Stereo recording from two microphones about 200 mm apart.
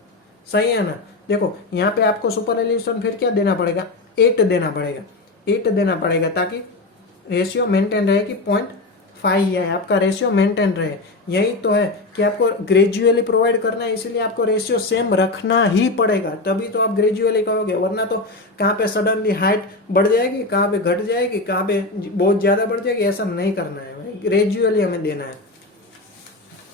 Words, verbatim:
सही है ना। देखो यहाँ पे आपको सुपरएलिवेशन फिर क्या देना पड़ेगा, एट देना पड़ेगा, एट देना पड़ेगा ताकि रेशियो मेंटेन रहे कि पॉइंट फाइव है आपका रेशियो मेंटेन रहे। यही तो है कि आपको ग्रेजुअली प्रोवाइड करना है, इसीलिए आपको रेशियो सेम रखना ही पड़ेगा, तभी तो आप ग्रेजुअली कहोगे, वरना तो कहाँ पे सडनली हाइट बढ़ जाएगी, कहाँ पे घट जाएगी, कहाँ पे बहुत ज्यादा बढ़ जाएगी, ऐसा नहीं करना है भाई, ग्रेजुअली हमें देना है।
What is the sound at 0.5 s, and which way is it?
Speech, 60° left (ahead or behind).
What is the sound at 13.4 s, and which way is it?
Speech, 55° left (ahead or behind).